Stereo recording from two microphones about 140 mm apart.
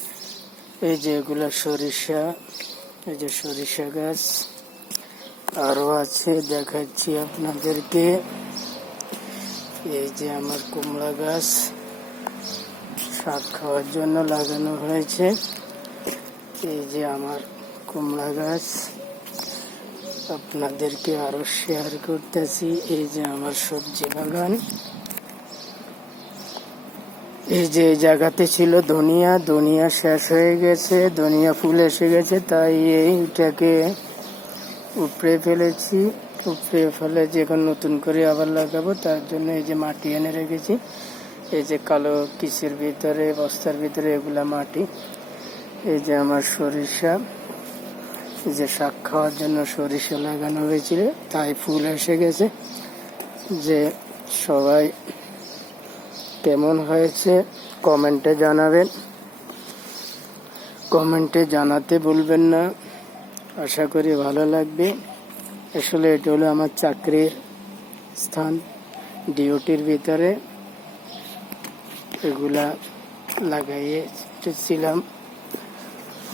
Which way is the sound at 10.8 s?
25° right (ahead or behind).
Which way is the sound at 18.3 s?
15° left (ahead or behind).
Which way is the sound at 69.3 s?
5° left (ahead or behind).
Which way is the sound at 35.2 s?
15° left (ahead or behind).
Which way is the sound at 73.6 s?
Centre (ahead or behind).